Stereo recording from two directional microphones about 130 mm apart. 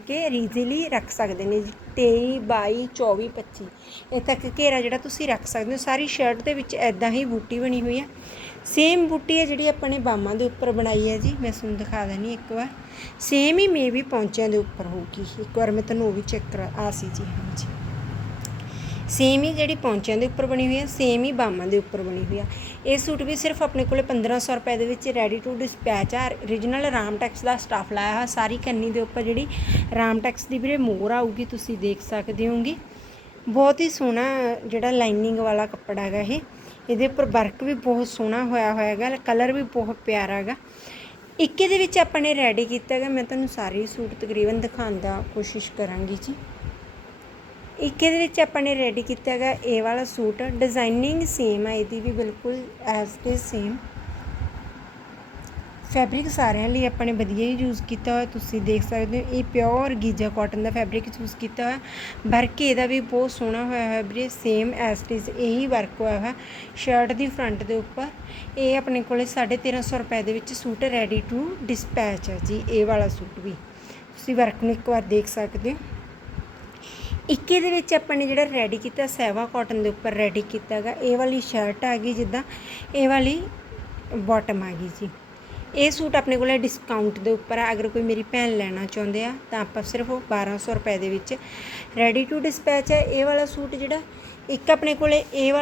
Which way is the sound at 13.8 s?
25° left (ahead or behind).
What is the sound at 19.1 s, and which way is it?
A woman's voice, centre (ahead or behind).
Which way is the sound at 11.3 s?
Centre (ahead or behind).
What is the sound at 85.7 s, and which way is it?
A woman's voice, centre (ahead or behind).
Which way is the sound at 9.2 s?
15° left (ahead or behind).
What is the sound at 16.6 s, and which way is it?
Speech, 15° left (ahead or behind).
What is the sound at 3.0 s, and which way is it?
Speech, 45° left (ahead or behind).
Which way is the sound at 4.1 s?
25° left (ahead or behind).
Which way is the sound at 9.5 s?
30° left (ahead or behind).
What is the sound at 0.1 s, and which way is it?
Speech, 15° left (ahead or behind).